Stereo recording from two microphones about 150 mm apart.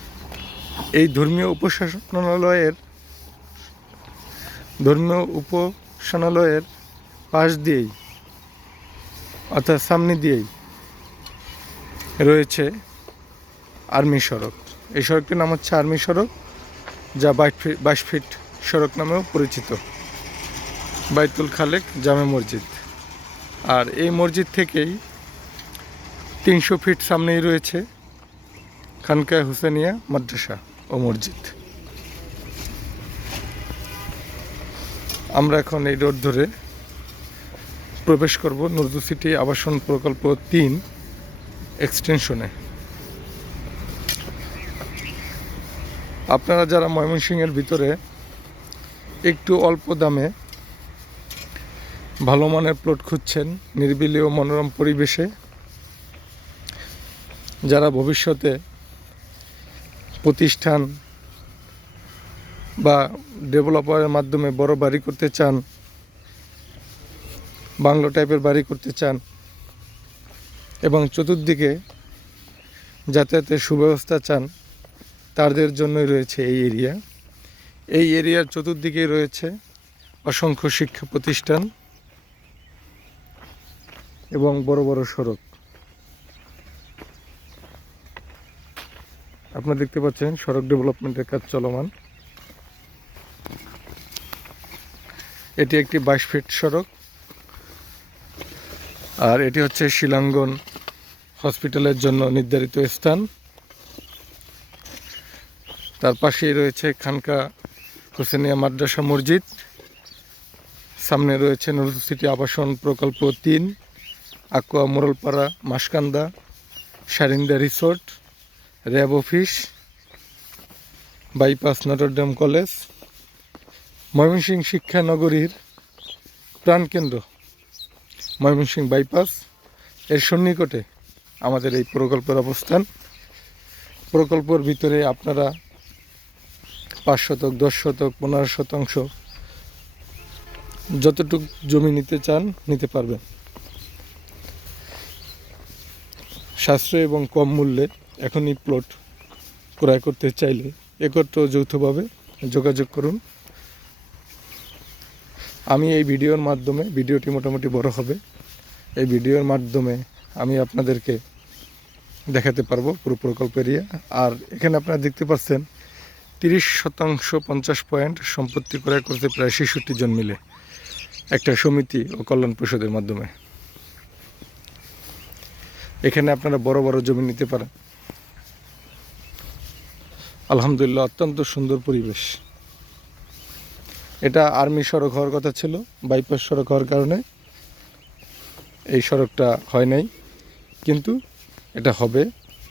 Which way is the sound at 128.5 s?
40° right (ahead or behind).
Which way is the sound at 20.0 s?
55° left (ahead or behind).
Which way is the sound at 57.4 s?
30° right (ahead or behind).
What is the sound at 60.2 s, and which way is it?
Speech, 30° right (ahead or behind).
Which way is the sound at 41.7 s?
Centre (ahead or behind).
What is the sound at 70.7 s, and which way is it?
Speech, 40° right (ahead or behind).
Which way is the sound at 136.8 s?
30° right (ahead or behind).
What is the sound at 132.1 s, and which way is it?
Speech, 25° right (ahead or behind).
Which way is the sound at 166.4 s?
5° right (ahead or behind).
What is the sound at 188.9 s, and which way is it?
Speech, 25° right (ahead or behind).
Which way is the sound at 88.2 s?
15° left (ahead or behind).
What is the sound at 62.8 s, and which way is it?
Speech, 25° right (ahead or behind).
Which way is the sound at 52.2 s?
30° right (ahead or behind).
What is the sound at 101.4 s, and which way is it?
Speech, 35° right (ahead or behind).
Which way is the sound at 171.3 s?
15° right (ahead or behind).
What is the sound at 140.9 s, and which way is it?
Speech, 40° right (ahead or behind).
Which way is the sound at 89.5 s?
15° left (ahead or behind).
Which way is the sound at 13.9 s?
20° right (ahead or behind).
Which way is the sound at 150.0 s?
35° right (ahead or behind).